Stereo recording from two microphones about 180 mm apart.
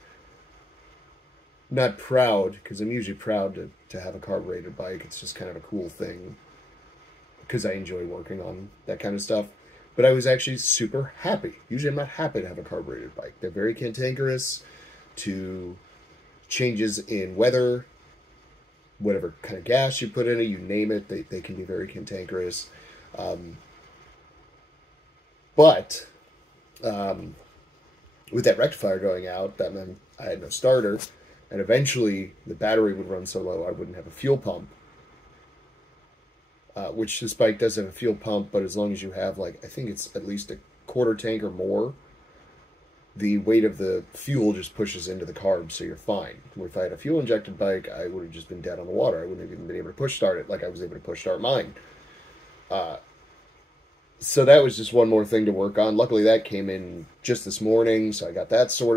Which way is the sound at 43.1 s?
10° left (ahead or behind).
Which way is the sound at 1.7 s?
15° left (ahead or behind).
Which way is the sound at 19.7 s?
15° left (ahead or behind).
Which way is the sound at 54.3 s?
5° left (ahead or behind).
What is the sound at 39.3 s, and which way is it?
Speech, 10° left (ahead or behind).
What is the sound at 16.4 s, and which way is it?
Speech, 15° left (ahead or behind).